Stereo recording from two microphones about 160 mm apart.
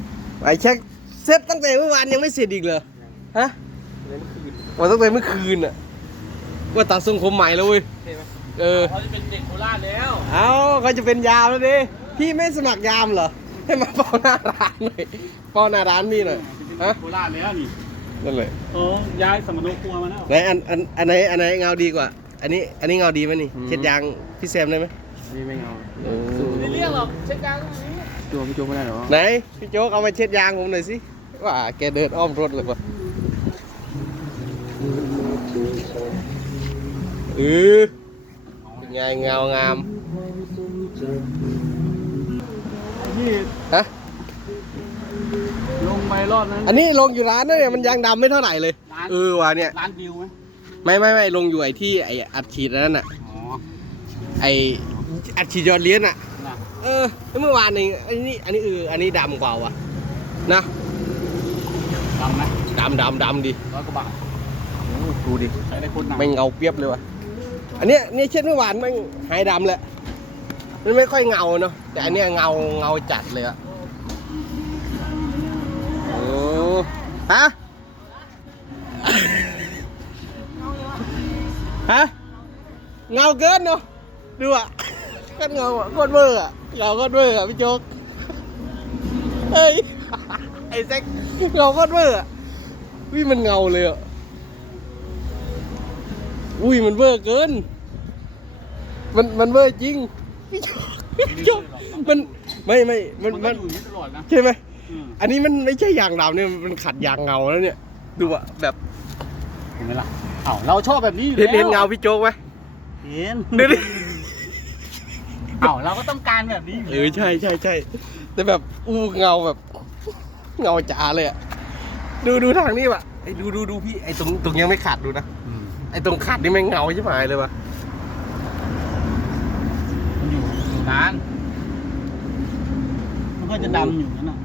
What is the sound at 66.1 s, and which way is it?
Speech, 35° right (ahead or behind).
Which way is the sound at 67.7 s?
40° right (ahead or behind).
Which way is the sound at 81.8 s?
35° right (ahead or behind).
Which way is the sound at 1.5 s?
45° right (ahead or behind).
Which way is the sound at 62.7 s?
40° right (ahead or behind).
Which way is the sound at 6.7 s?
40° right (ahead or behind).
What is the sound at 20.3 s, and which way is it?
Speech, 60° right (ahead or behind).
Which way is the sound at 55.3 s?
55° right (ahead or behind).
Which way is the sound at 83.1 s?
40° right (ahead or behind).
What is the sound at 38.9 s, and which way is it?
Speech, 30° right (ahead or behind).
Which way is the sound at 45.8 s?
25° right (ahead or behind).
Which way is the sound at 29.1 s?
50° right (ahead or behind).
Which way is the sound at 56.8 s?
40° right (ahead or behind).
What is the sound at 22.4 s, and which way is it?
Speech, 65° right (ahead or behind).